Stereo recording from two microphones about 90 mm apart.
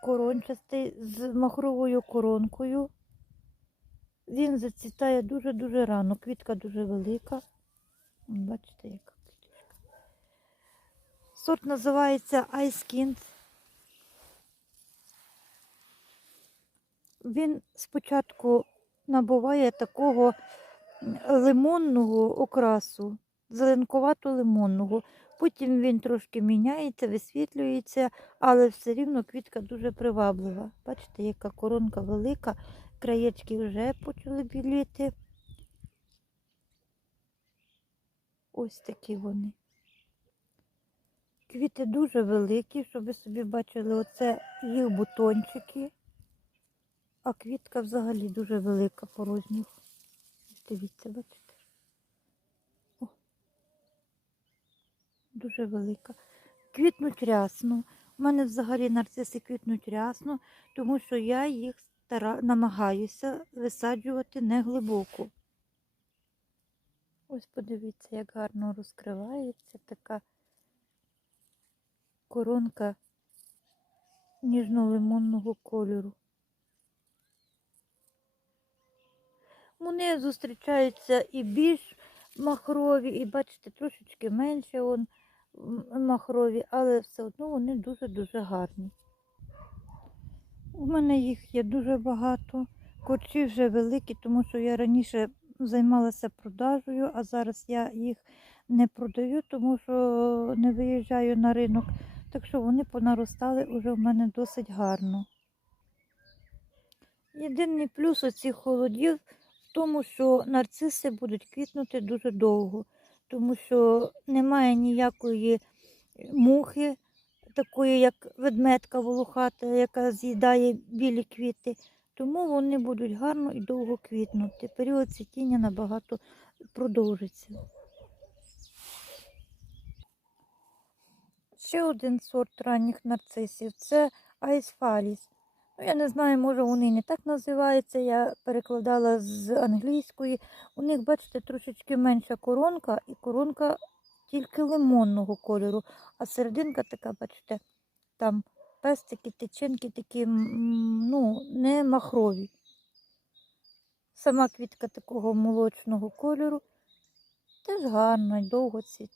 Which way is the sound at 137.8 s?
45° left (ahead or behind).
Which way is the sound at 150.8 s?
30° left (ahead or behind).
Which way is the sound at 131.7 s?
30° left (ahead or behind).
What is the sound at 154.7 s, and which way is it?
Speech, 40° left (ahead or behind).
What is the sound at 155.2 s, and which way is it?
Speech, 25° left (ahead or behind).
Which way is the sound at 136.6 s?
30° left (ahead or behind).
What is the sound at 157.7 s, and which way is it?
Speech, 30° left (ahead or behind).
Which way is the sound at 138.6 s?
50° left (ahead or behind).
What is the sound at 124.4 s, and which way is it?
A woman's voice, 5° left (ahead or behind).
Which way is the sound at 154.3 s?
25° left (ahead or behind).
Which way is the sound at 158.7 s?
50° left (ahead or behind).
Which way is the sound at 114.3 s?
5° left (ahead or behind).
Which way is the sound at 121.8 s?
15° left (ahead or behind).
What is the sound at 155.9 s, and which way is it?
Speech, 25° left (ahead or behind).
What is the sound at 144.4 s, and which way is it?
Speech, 40° left (ahead or behind).